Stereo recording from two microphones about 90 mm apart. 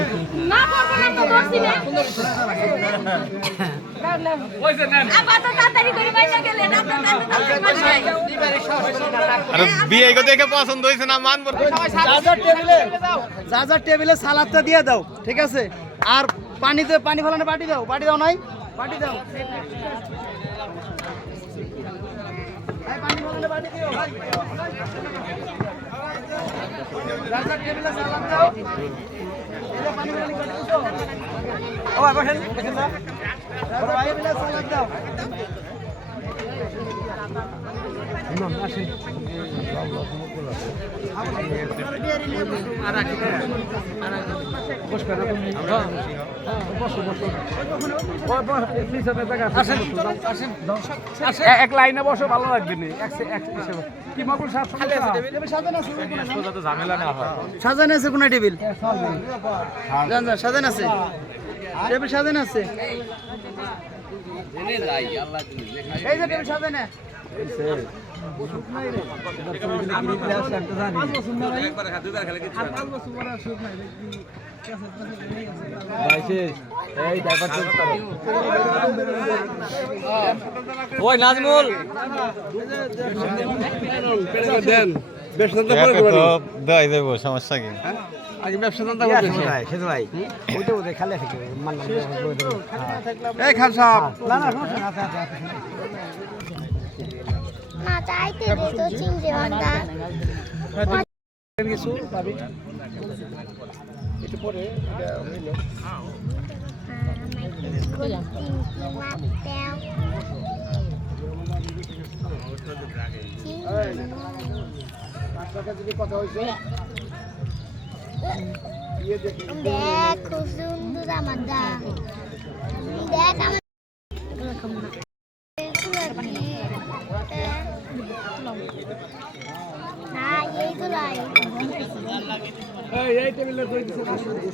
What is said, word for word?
না করব না তো দোষ দিবে ওই যে নেন আবার তো তাড়াতাড়ি করে বাইরে গেলেন আপনারা তাড়াতাড়ি আরে বিয়ে কো দেখে পছন্দ হইছে না মানব চার্জার টেবিলে চার্জার টেবিলে সালাদটা দিয়ে দাও ঠিক আছে আর পানিতে পানি ফেলানো বাটি দাও বাটি দাও নাই বাটি দাও এই পানি ফেলানো বাটি দিও ভাই চার্জার টেবিলে সালাদ দাও এই পানি ফেলানো বাটি দিও ও ভাই বসেন দেখেন না চার্জার টেবিলে সালাদ দাও না আসেন আর রাখি আর বস করে আমরা বস বস ওই বস প্লিজ আপনি জায়গা আসেন আসেন আসেন এক লাইনে বসো ভালো লাগবে না এক এক হিসেবে কি মাগুল সাহেব টেবিল সাজানো আছে সোজা তো ঝামেলা না হয় সাজানো আছে কোন টেবিল জান জান সাজানো আছে টেবিল সাজানো আছে জেনে যাই আল্লাহ তুমি এই যে টেবিল সাজানো ওই নাজমুল সমস্যা কি আগে ব্যবসা দান্দা করতেছি ভাই সেজু ভাই ওইটা ওদের খালি থাকে মান এই খান সাহেব না না সমস্যা না আছে আছে না চাইতে দে তো চিংড়ি ভাজা কিছু পাবি একটু পরে এটা হইলো পাঁচ টাকা যদি কথা হইছে ये देखो देखो सुंदर मद्दा देख हम ना ये तो लाई ए ये टेबल पे कोई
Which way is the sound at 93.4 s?
40° left (ahead or behind).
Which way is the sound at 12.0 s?
70° left (ahead or behind).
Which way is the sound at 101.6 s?
45° left (ahead or behind).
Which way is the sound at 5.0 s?
50° left (ahead or behind).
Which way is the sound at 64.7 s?
40° left (ahead or behind).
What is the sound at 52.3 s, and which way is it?
Speech, 20° left (ahead or behind).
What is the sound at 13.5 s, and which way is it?
Speech, 50° left (ahead or behind).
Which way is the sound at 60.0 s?
5° left (ahead or behind).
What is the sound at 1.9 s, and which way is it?
Speech, 50° left (ahead or behind).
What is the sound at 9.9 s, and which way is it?
Speech, 15° right (ahead or behind).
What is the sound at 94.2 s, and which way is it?
Speech, 20° left (ahead or behind).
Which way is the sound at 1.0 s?
15° left (ahead or behind).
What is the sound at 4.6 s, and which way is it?
Speech, 40° left (ahead or behind).